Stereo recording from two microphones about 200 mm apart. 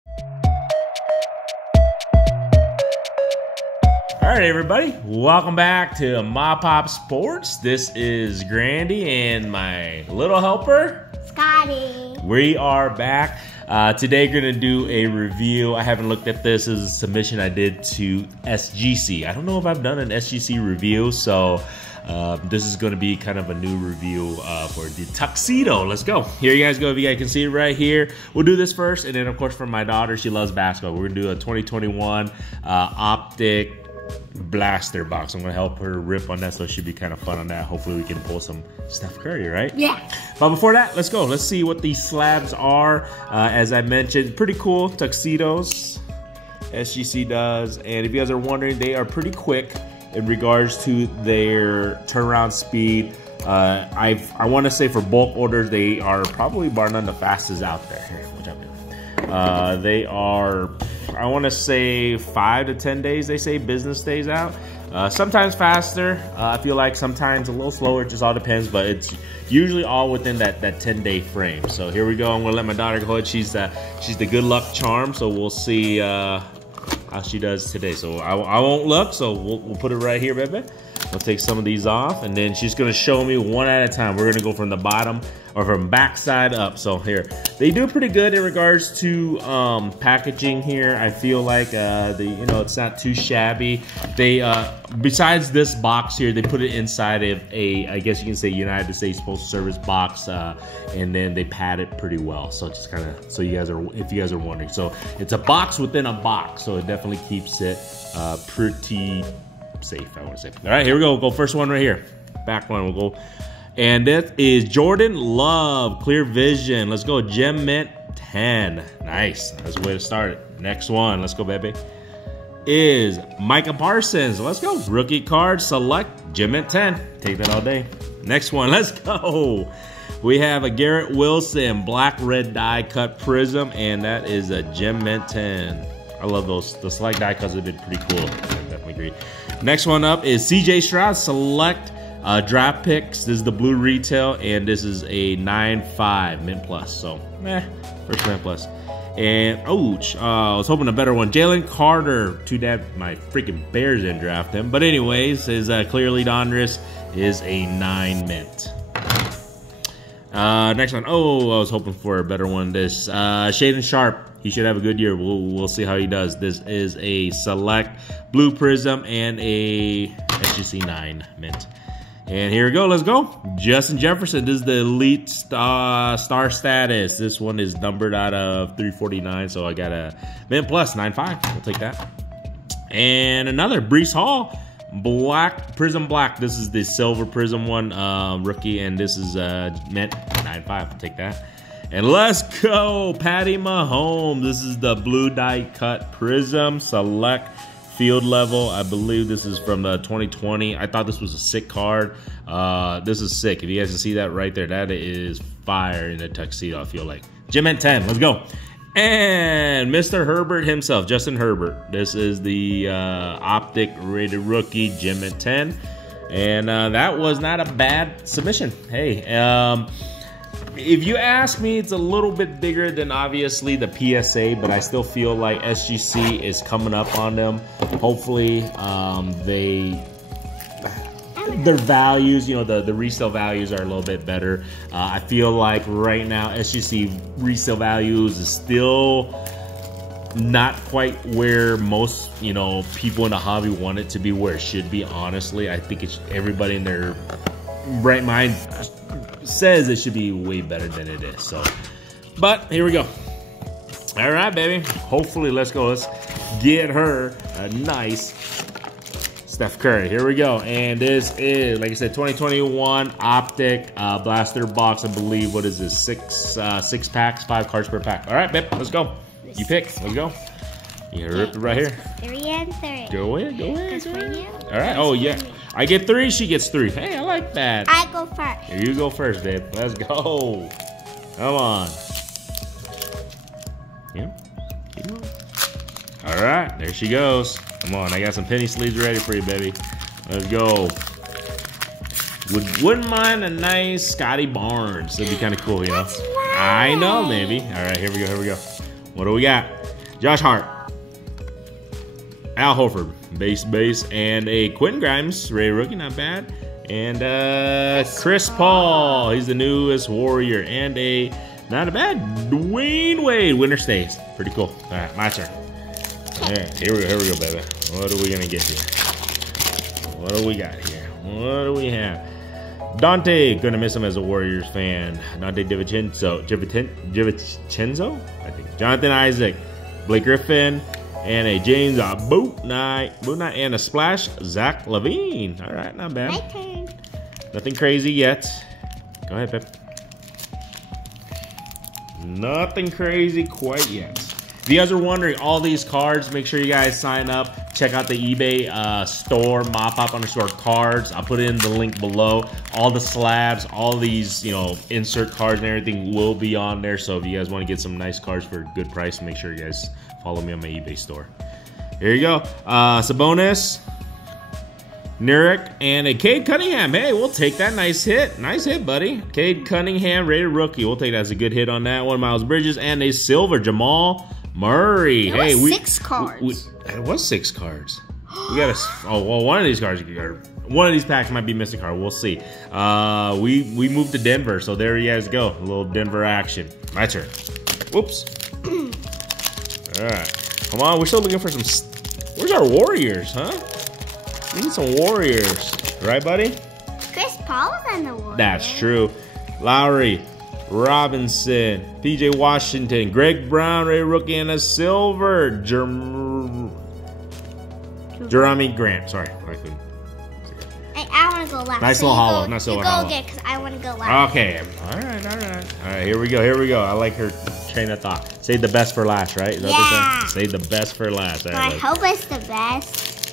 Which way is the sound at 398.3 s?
5° left (ahead or behind).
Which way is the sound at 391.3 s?
Centre (ahead or behind).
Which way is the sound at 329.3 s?
5° left (ahead or behind).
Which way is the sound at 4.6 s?
15° left (ahead or behind).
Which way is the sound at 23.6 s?
Centre (ahead or behind).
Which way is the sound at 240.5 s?
10° left (ahead or behind).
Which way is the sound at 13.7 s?
10° left (ahead or behind).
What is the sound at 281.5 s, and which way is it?
Speech, 15° right (ahead or behind).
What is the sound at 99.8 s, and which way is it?
Speech, 5° left (ahead or behind).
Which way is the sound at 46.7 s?
5° left (ahead or behind).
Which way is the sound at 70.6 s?
5° left (ahead or behind).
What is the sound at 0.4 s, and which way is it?
Music, centre (ahead or behind).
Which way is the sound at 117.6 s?
5° left (ahead or behind).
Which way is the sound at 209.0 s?
Centre (ahead or behind).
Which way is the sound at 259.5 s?
10° left (ahead or behind).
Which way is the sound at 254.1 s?
5° left (ahead or behind).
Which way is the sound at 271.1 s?
Centre (ahead or behind).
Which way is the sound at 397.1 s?
5° right (ahead or behind).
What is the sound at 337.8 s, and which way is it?
Speech, 5° left (ahead or behind).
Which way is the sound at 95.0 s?
5° left (ahead or behind).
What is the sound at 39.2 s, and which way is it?
Speech, 5° left (ahead or behind).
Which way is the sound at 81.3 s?
20° left (ahead or behind).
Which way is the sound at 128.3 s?
Centre (ahead or behind).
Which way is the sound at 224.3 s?
15° left (ahead or behind).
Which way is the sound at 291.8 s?
5° left (ahead or behind).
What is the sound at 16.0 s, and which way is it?
Speech, centre (ahead or behind).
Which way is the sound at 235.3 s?
10° left (ahead or behind).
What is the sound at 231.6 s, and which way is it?
Speech, 20° left (ahead or behind).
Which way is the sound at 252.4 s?
Centre (ahead or behind).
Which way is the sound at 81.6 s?
5° left (ahead or behind).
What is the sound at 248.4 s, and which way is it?
Speech, centre (ahead or behind).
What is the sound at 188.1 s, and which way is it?
A man's voice, centre (ahead or behind).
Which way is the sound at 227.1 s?
25° left (ahead or behind).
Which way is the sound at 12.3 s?
Centre (ahead or behind).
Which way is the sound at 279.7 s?
20° right (ahead or behind).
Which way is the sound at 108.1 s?
Centre (ahead or behind).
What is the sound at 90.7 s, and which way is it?
Speech, 15° left (ahead or behind).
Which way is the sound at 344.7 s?
5° left (ahead or behind).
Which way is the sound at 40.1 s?
15° left (ahead or behind).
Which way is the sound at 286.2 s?
5° left (ahead or behind).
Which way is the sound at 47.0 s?
5° left (ahead or behind).